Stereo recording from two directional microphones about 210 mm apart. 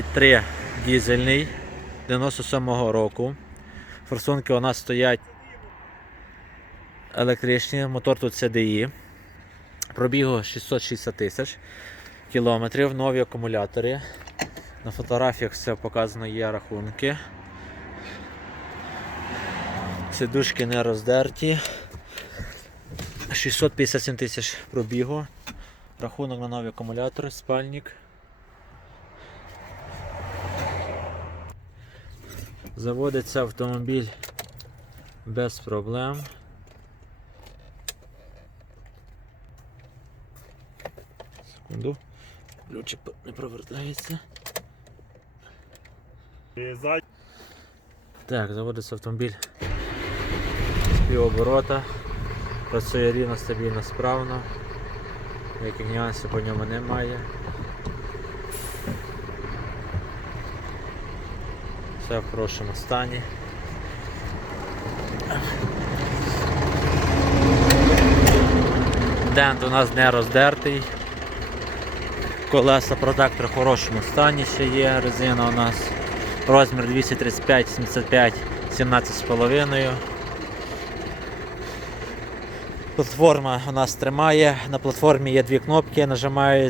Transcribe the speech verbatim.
три дізельний дев'яносто сьомого року. Форсунки у нас стоять електричні, мотор тут Сі Ді І. Пробігу шістсот шістдесят тисяч кілометрів, нові акумулятори. На фотографіях все показано, є рахунки. Сидушки не роздерті. шістсот п'ятдесят сім тисяч пробігу. Рахунок на нові акумулятори, спальник. Заводиться автомобіль без проблем. Секунду. Ключик не провертається. Так, заводиться автомобіль з півоборота. Працює рівно, стабільно, справно. Ніяких нюансів по ньому немає. Все в хорошому стані. Дент у нас не роздертий. Колеса протектор в хорошому стані ще є. Резина у нас розмір двісті тридцять п'ять сімдесят п'ять сімнадцять з половиною. Платформа у нас тримає. На платформі є дві кнопки, нажимають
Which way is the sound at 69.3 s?
5° left (ahead or behind).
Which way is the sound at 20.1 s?
10° left (ahead or behind).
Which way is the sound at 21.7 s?
30° left (ahead or behind).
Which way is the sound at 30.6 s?
50° left (ahead or behind).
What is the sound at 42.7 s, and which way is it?
Speech, 30° right (ahead or behind).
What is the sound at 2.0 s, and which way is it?
Speech, 5° left (ahead or behind).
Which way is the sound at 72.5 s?
Centre (ahead or behind).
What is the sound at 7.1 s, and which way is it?
Speech, 15° left (ahead or behind).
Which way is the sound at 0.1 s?
10° left (ahead or behind).